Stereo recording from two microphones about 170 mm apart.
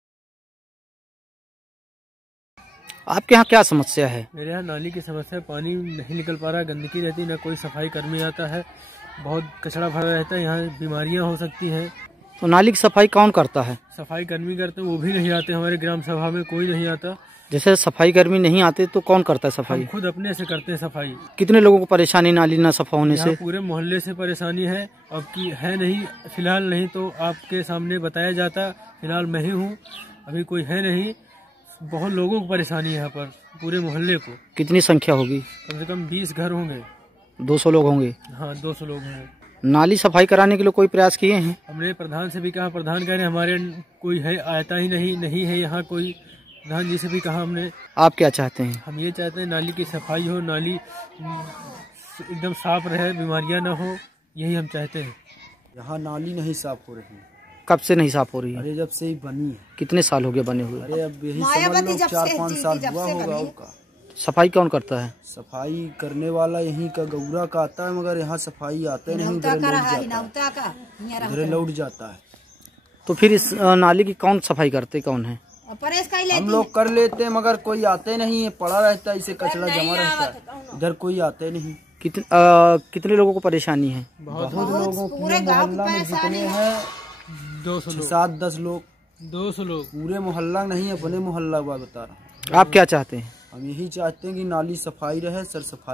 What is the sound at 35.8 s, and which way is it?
Speech, 15° right (ahead or behind).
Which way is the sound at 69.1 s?
55° left (ahead or behind).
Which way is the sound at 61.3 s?
55° left (ahead or behind).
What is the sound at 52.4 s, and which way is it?
Speech, 15° right (ahead or behind).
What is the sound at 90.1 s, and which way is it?
Speech, 10° right (ahead or behind).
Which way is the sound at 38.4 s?
15° right (ahead or behind).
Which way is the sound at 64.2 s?
5° right (ahead or behind).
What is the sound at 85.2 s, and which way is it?
Speech, 55° left (ahead or behind).